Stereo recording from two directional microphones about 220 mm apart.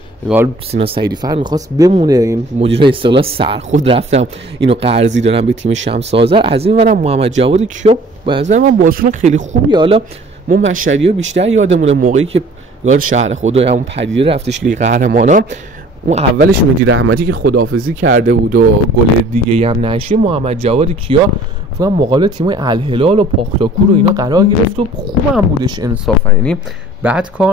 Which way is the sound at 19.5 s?
25° right (ahead or behind).